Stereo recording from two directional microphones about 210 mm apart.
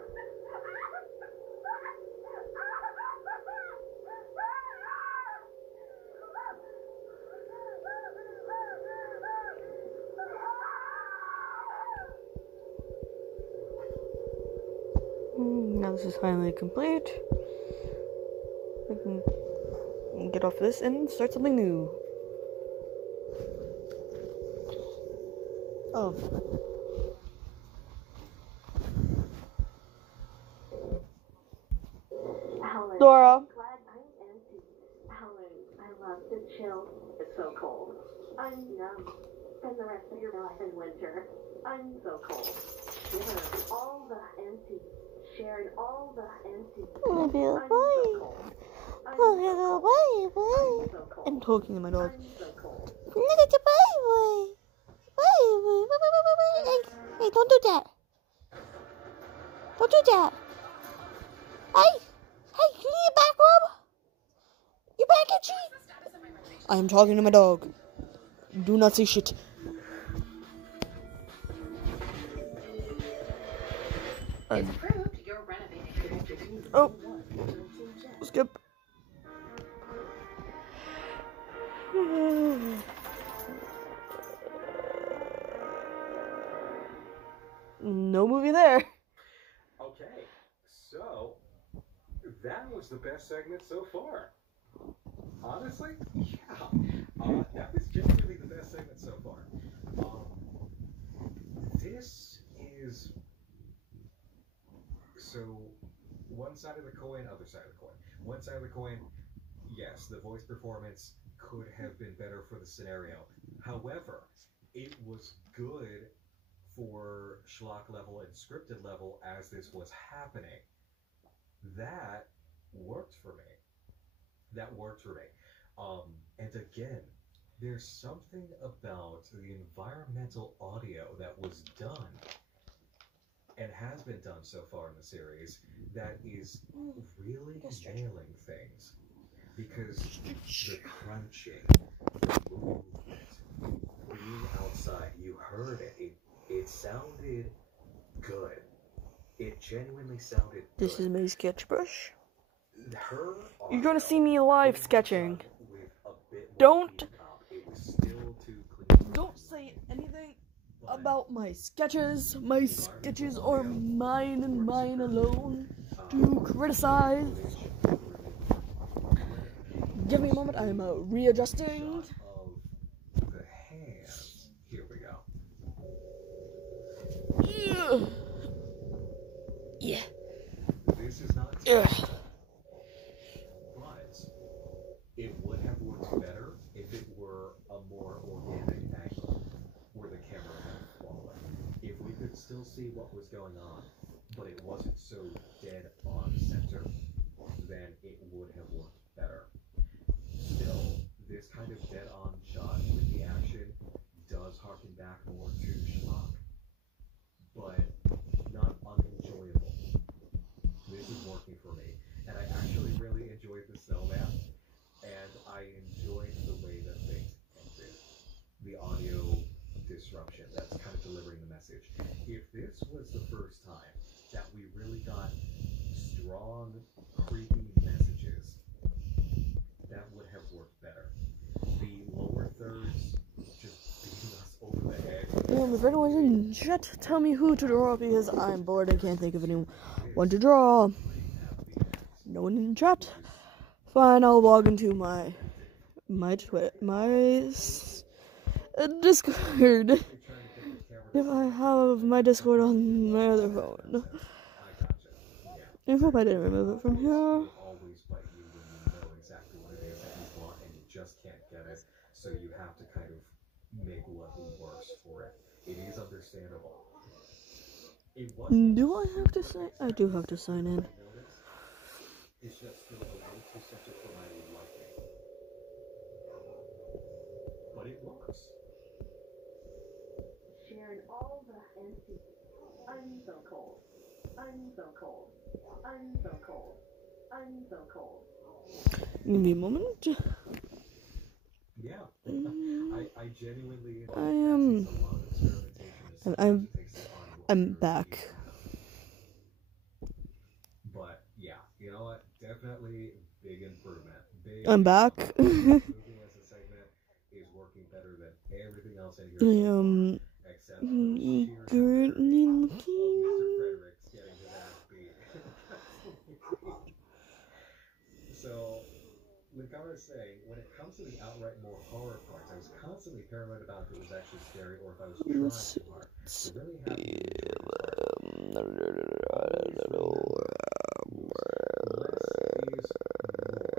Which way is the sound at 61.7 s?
30° right (ahead or behind).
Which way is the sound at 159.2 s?
30° right (ahead or behind).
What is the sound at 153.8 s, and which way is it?
Speech, 10° right (ahead or behind).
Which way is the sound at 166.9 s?
5° left (ahead or behind).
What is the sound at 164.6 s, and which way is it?
Speech, 20° right (ahead or behind).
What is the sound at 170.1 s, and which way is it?
Speech, 20° right (ahead or behind).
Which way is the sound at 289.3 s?
20° right (ahead or behind).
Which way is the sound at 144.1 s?
10° right (ahead or behind).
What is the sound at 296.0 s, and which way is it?
A woman's voice, 20° right (ahead or behind).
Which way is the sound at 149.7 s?
40° left (ahead or behind).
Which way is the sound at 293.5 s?
10° right (ahead or behind).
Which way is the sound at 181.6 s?
20° right (ahead or behind).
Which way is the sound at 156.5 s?
Centre (ahead or behind).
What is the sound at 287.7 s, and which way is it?
Speech, 10° right (ahead or behind).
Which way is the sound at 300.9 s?
10° right (ahead or behind).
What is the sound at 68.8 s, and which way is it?
Speech, 25° right (ahead or behind).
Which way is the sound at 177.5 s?
5° right (ahead or behind).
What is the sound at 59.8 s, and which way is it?
Speech, 30° right (ahead or behind).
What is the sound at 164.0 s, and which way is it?
Speech, centre (ahead or behind).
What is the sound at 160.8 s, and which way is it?
Speech, 35° right (ahead or behind).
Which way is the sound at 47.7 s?
10° right (ahead or behind).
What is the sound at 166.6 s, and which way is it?
Speech, 5° right (ahead or behind).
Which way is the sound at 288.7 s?
5° right (ahead or behind).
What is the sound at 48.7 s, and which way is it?
Babbling, 10° right (ahead or behind).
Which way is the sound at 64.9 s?
30° right (ahead or behind).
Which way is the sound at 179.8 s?
25° right (ahead or behind).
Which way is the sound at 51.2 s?
15° right (ahead or behind).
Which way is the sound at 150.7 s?
15° right (ahead or behind).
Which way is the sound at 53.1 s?
30° right (ahead or behind).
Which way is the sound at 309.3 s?
20° right (ahead or behind).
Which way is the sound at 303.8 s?
10° right (ahead or behind).